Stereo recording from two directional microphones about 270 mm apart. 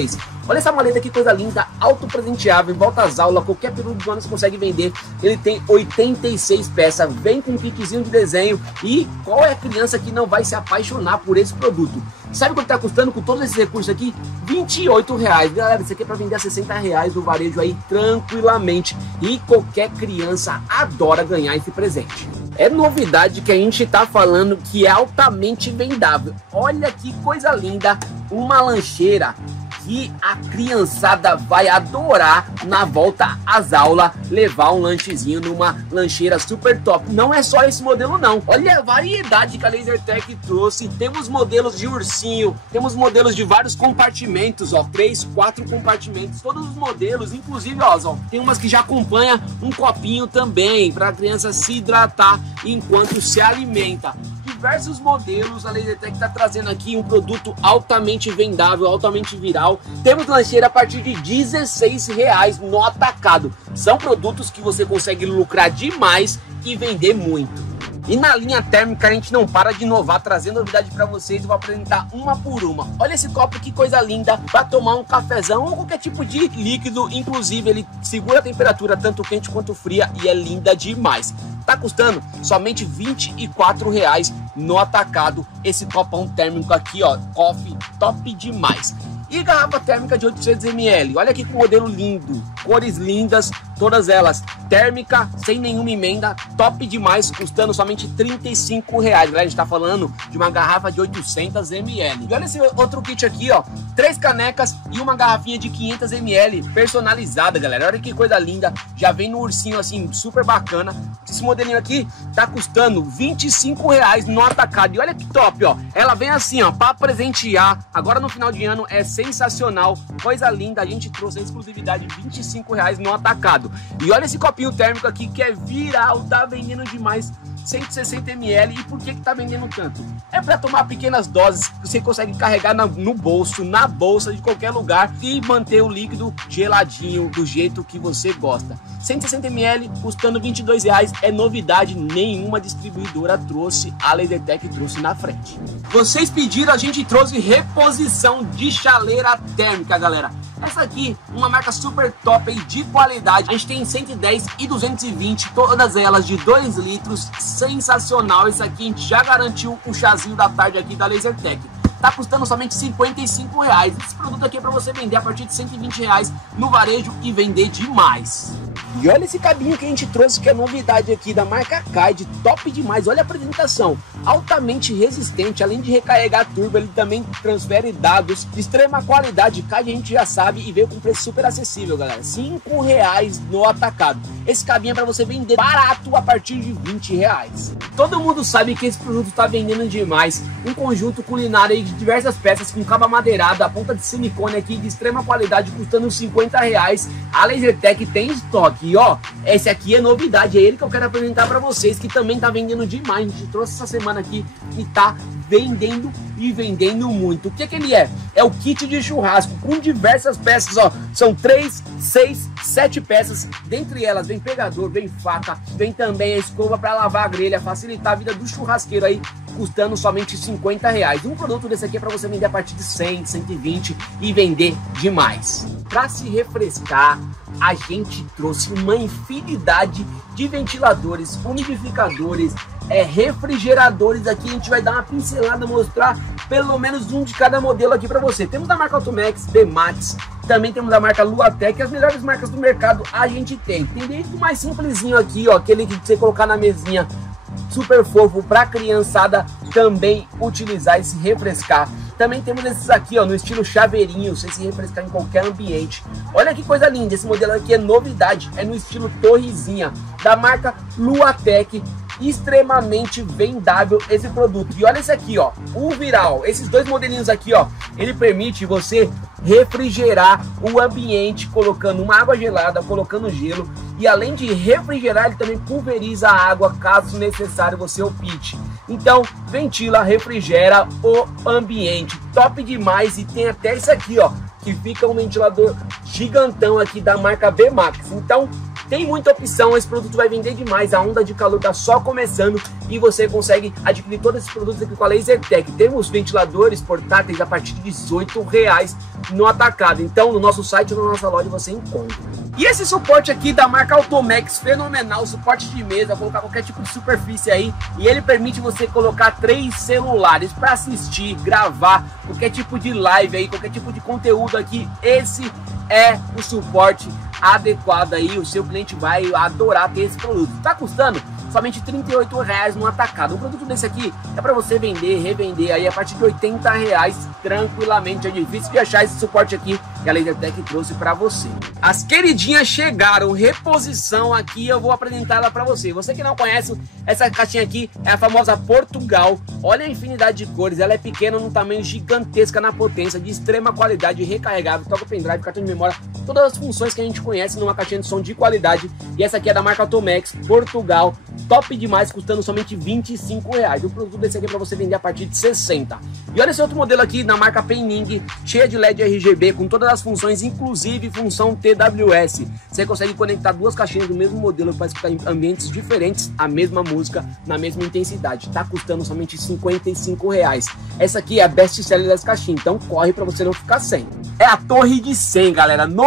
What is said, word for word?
Olha essa maleta, que coisa linda, autopresenteável, volta às aulas, qualquer período do ano você consegue vender. Ele tem oitenta e seis peças, vem com um kitzinho de desenho. E qual é a criança que não vai se apaixonar por esse produto? Sabe quanto está custando com todos esses recursos aqui? vinte e oito reais. Galera, isso aqui é para vender a sessenta reais no varejo aí tranquilamente. E qualquer criança adora ganhar esse presente. É novidade que a gente está falando que é altamente vendável. Olha que coisa linda, uma lancheira que a criançada vai adorar na volta às aulas, levar um lanchezinho numa lancheira super top. Não é só esse modelo não, olha a variedade que a Lasertec trouxe. Temos modelos de ursinho, temos modelos de vários compartimentos, ó, três, quatro compartimentos, todos os modelos, inclusive, ó, ó tem umas que já acompanha um copinho também, para a criança se hidratar enquanto se alimenta. Diversos modelos, a Lasertec está trazendo aqui um produto altamente vendável, altamente viral. Temos lancheira a partir de dezesseis reais no atacado. São produtos que você consegue lucrar demais e vender muito. E na linha térmica a gente não para de inovar, trazendo novidade para vocês. Eu vou apresentar uma por uma. Olha esse copo, que coisa linda, para tomar um cafezão ou qualquer tipo de líquido. Inclusive ele segura a temperatura tanto quente quanto fria e é linda demais. Tá custando somente vinte e quatro reais no atacado. Esse copão térmico aqui, ó, coffee, top demais. E garrafa térmica de oitocentos mililitros, olha aqui que modelo lindo, cores lindas, todas elas térmica, sem nenhuma emenda, top demais, custando somente trinta e cinco reais, galera. A gente tá falando de uma garrafa de oitocentos mililitros. E olha esse outro kit aqui, ó, três canecas e uma garrafinha de quinhentos mililitros, personalizada, galera. Olha que coisa linda, já vem no ursinho assim, super bacana. Esse modelinho aqui tá custando vinte e cinco reais no atacado. E olha que top, ó, ela vem assim, ó, para presentear, agora no final de ano, é sensacional, coisa linda. A gente trouxe a exclusividade de vinte e cinco reais no atacado. E olha esse copinho térmico aqui que é viral, tá vendendo demais, cento e sessenta mililitros. E por que que tá vendendo tanto? É para tomar pequenas doses que você consegue carregar na, no bolso, na bolsa de qualquer lugar e manter o líquido geladinho do jeito que você gosta. cento e sessenta mililitros custando vinte e dois reais, é novidade, nenhuma distribuidora trouxe, a Lasertec trouxe na frente. Vocês pediram, a gente trouxe reposição de chaleira térmica, galera. Essa aqui, uma marca super top aí, de qualidade. A gente tem cento e dez e duzentos e vinte, todas elas de dois litros, sensacional. Esse aqui a gente já garantiu o chazinho da tarde aqui da Lasertec. Tá custando somente cinquenta e cinco reais. Esse produto aqui é para você vender a partir de cento e vinte reais no varejo e vender demais. E olha esse cabinho que a gente trouxe, que é novidade aqui da marca Kaid, top demais. Olha a apresentação, altamente resistente, além de recarregar turbo, ele também transfere dados de extrema qualidade. Kaid a gente já sabe e veio com preço super acessível, galera, cinco reais no atacado. Esse cabinho é para você vender barato a partir de vinte reais. Todo mundo sabe que esse produto está vendendo demais. Um conjunto culinário aí de diversas peças com cabo amadeirado, a ponta de silicone aqui de extrema qualidade, custando cinquenta reais. A Lasertec tem estoque. E ó, esse aqui é novidade, é ele que eu quero apresentar para vocês, que também tá vendendo demais. A gente trouxe essa semana aqui aqui e tá vendendo e vendendo muito. O que que ele é? É o kit de churrasco com diversas peças, ó. São três, seis, sete peças. Dentre elas vem pegador, vem faca, vem também a escova para lavar a grelha, facilitar a vida do churrasqueiro aí, custando somente cinquenta reais. Um produto desse aqui é para você vender a partir de cem, cento e vinte e vender demais. Para se refrescar, a gente trouxe uma infinidade de ventiladores, umidificadores, é, refrigeradores aqui. A gente vai dar uma pincelada, mostrar pelo menos um de cada modelo aqui para você. Temos da marca Automax, Demax, também temos da marca Luatec, as melhores marcas do mercado a gente tem. Tem desde o mais simplesinho aqui, ó, aquele que você colocar na mesinha, super fofo para criançada também utilizar e se refrescar. Também temos esses aqui, ó, no estilo chaveirinho, você se refrescar em qualquer ambiente. Olha que coisa linda, esse modelo aqui é novidade, é no estilo torrezinha, da marca Luatec, extremamente vendável esse produto. E olha esse aqui, ó, o Viral, esses dois modelinhos aqui, ó, ele permite você refrigerar o ambiente colocando uma água gelada, colocando gelo, e além de refrigerar, ele também pulveriza a água caso necessário você opte. Então ventila, refrigera o ambiente, top demais. E tem até esse aqui, ó, que fica um ventilador gigantão aqui da marca Demax. Então tem muita opção, esse produto vai vender demais, a onda de calor tá só começando e você consegue adquirir todos esses produtos aqui com a Lasertec. Temos ventiladores portáteis a partir de dezoito reais no atacado, então no nosso site ou na nossa loja você encontra. E esse suporte aqui da marca Automax, fenomenal, suporte de mesa, colocar qualquer tipo de superfície aí, e ele permite você colocar três celulares para assistir, gravar, qualquer tipo de live aí, qualquer tipo de conteúdo aqui. Esse é o suporte adequado aí, o seu cliente vai adorar ter esse produto. Tá custando somente trinta e oito reais no atacado. Um produto desse aqui é para você vender, revender aí a partir de oitenta reais tranquilamente. É difícil de achar esse suporte aqui que a Lasertec trouxe para você. As queridinhas chegaram, reposição aqui, eu vou apresentar ela para você. Você que não conhece, essa caixinha aqui é a famosa Portugal. Olha a infinidade de cores, ela é pequena num tamanho gigantesca na potência, de extrema qualidade, recarregável, toca pendrive, cartão de memória, todas as funções que a gente conhece numa caixinha de som de qualidade. E essa aqui é da marca Automax, Portugal, top demais, custando somente vinte e cinco reais. O produto desse aqui é para você vender a partir de sessenta. E olha esse outro modelo aqui na marca Penning, cheia de L E D R G B, com todas as funções, inclusive função T W S. Você consegue conectar duas caixinhas do mesmo modelo para escutar em ambientes diferentes a mesma música na mesma intensidade. Tá custando somente cinquenta e cinco reais. Essa aqui é a best seller das caixinhas, então corre para você não ficar sem. É a Torre de cem, galera.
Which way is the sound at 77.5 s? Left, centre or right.
Left.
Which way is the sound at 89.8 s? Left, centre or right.
Left.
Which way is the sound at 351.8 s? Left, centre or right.
Left.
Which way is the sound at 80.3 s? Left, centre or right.
Left.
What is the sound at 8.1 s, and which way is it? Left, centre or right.
Speech, centre.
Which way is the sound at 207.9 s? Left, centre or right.
Centre.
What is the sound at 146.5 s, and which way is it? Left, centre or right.
Speech, centre.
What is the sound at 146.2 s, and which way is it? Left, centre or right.
A woman's voice, centre.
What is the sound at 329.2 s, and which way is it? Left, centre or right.
Speech, centre.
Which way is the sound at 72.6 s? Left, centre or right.
Left.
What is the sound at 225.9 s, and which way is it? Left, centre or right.
Speech, centre.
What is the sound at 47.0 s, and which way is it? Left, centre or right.
Speech, centre.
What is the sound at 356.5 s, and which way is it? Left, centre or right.
Music, left.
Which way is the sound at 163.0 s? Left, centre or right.
Centre.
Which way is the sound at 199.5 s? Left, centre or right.
Left.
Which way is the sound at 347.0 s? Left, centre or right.
Centre.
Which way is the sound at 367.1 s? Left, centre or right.
Left.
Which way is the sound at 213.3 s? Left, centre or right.
Centre.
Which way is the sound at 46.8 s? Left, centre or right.
Centre.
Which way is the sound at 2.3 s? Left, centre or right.
Centre.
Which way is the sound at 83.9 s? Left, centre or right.
Left.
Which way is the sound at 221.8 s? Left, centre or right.
Centre.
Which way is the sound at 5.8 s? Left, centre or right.
Centre.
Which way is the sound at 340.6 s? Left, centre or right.
Left.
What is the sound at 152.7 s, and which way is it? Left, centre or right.
Speech, centre.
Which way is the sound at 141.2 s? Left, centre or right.
Left.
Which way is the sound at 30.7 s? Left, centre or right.
Centre.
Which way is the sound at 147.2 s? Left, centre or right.
Right.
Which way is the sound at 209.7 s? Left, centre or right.
Centre.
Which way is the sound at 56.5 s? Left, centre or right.
Right.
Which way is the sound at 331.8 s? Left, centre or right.
Left.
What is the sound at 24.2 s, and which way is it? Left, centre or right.
Speech, centre.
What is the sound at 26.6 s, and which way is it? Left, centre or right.
Speech, centre.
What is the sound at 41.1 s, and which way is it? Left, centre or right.
Speech, centre.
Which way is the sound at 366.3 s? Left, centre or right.
Left.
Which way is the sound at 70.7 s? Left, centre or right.
Left.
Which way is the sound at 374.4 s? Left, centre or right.
Centre.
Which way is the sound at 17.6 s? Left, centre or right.
Centre.